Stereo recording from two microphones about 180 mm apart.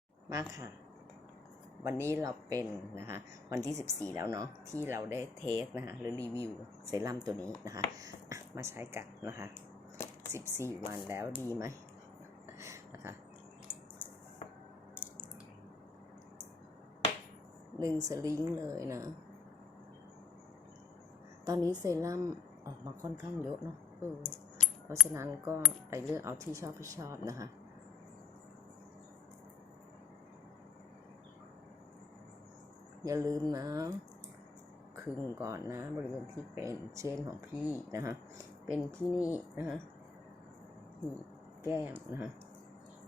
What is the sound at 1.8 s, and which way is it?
Speech, 15° right (ahead or behind).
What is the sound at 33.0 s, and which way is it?
A woman's voice, 20° right (ahead or behind).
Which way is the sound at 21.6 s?
20° right (ahead or behind).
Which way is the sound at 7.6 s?
20° right (ahead or behind).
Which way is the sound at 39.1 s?
15° left (ahead or behind).